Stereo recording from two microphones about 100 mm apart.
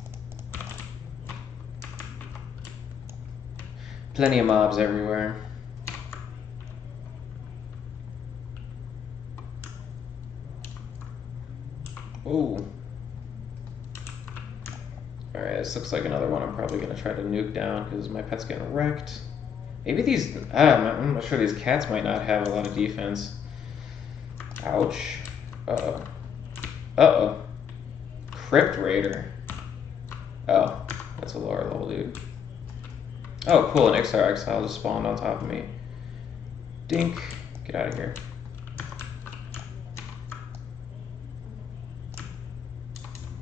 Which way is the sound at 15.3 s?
5° right (ahead or behind).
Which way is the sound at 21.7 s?
5° right (ahead or behind).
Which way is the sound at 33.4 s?
5° right (ahead or behind).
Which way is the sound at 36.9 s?
5° right (ahead or behind).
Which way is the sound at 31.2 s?
5° right (ahead or behind).